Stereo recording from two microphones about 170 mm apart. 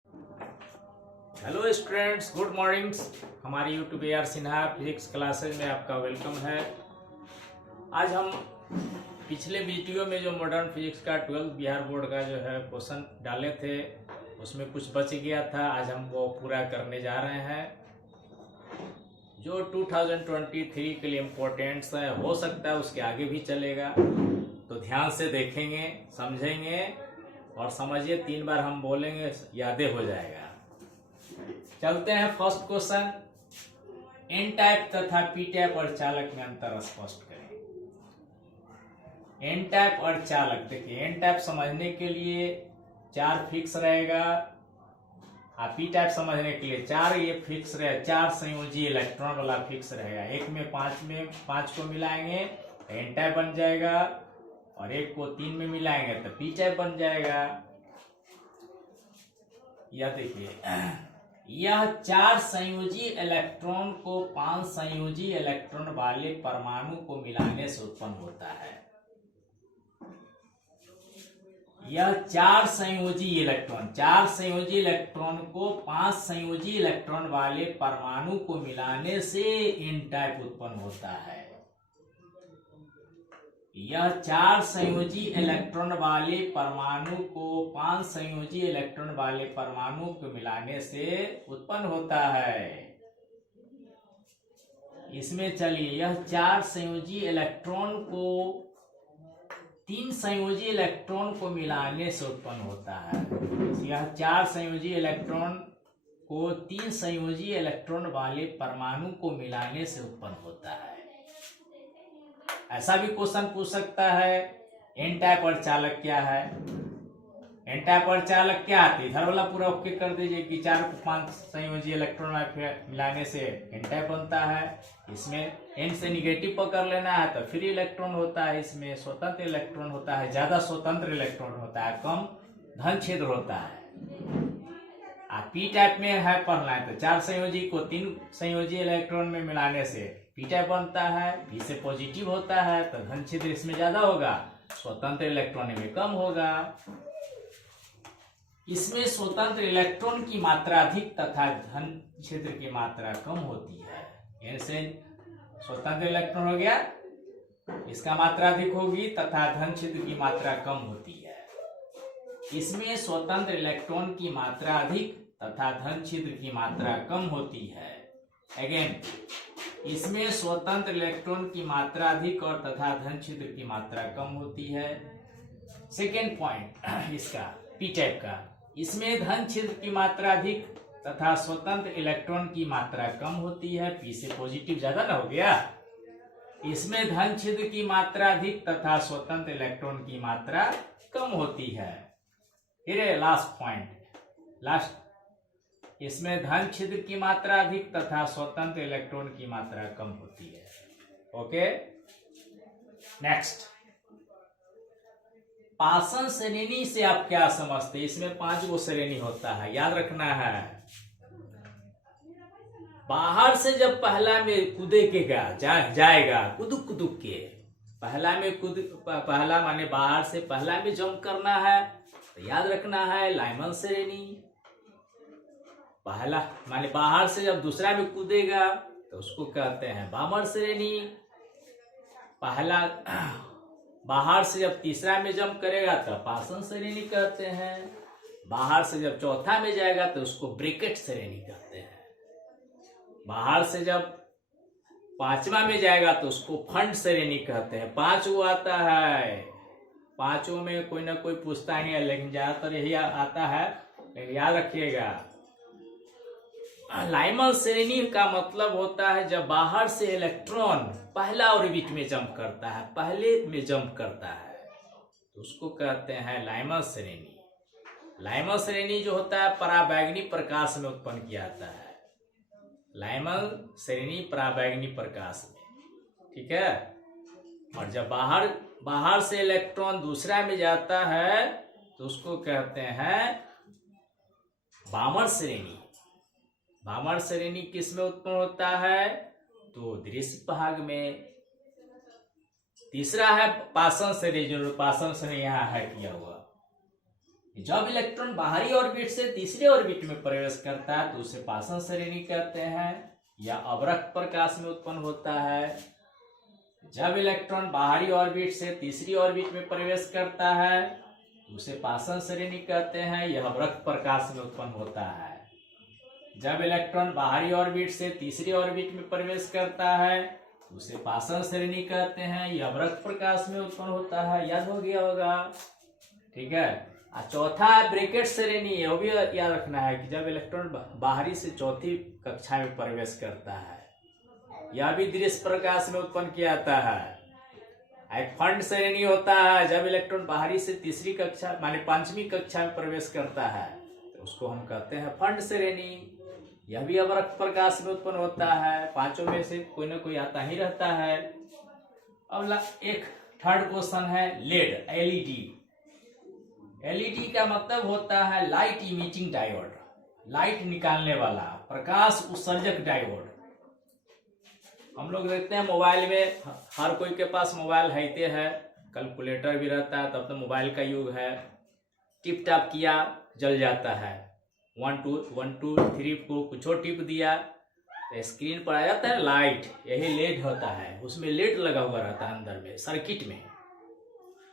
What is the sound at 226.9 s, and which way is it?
Speech, 10° right (ahead or behind).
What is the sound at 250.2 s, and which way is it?
Speech, 10° right (ahead or behind).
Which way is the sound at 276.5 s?
Centre (ahead or behind).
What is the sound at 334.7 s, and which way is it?
Speech, 10° right (ahead or behind).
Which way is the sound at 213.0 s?
10° right (ahead or behind).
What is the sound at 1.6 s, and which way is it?
Speech, centre (ahead or behind).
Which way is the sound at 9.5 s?
Centre (ahead or behind).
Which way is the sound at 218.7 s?
10° right (ahead or behind).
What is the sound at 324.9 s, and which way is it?
Speech, 15° right (ahead or behind).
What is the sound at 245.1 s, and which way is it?
Speech, 10° right (ahead or behind).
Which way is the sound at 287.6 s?
5° right (ahead or behind).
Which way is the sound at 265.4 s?
Centre (ahead or behind).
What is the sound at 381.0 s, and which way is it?
Speech, 10° right (ahead or behind).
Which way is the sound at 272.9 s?
Centre (ahead or behind).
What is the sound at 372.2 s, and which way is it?
Speech, 5° right (ahead or behind).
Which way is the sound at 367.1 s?
Centre (ahead or behind).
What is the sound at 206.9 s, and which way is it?
A man's voice, 15° right (ahead or behind).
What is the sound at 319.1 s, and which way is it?
Speech, 10° right (ahead or behind).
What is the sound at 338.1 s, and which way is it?
Speech, 10° right (ahead or behind).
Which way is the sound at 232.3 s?
10° right (ahead or behind).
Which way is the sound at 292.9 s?
5° right (ahead or behind).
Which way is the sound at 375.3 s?
5° right (ahead or behind).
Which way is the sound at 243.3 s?
10° right (ahead or behind).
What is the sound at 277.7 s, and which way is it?
Speech, centre (ahead or behind).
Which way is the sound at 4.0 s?
Centre (ahead or behind).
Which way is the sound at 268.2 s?
Centre (ahead or behind).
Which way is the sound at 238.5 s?
15° right (ahead or behind).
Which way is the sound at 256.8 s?
10° right (ahead or behind).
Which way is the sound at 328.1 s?
10° right (ahead or behind).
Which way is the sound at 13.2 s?
Centre (ahead or behind).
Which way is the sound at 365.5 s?
10° right (ahead or behind).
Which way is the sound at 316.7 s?
10° right (ahead or behind).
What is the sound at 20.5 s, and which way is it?
Speech, centre (ahead or behind).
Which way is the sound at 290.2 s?
10° right (ahead or behind).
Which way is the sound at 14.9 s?
Centre (ahead or behind).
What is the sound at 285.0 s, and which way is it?
Speech, 15° right (ahead or behind).